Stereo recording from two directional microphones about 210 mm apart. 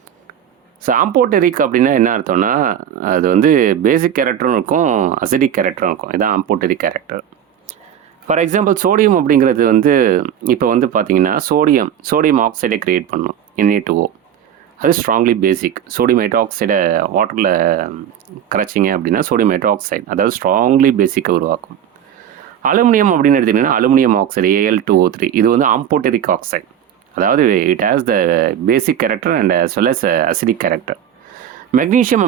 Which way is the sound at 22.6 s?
40° right (ahead or behind).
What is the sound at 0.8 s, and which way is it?
Speech, 40° right (ahead or behind).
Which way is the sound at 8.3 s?
35° right (ahead or behind).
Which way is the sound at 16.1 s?
45° right (ahead or behind).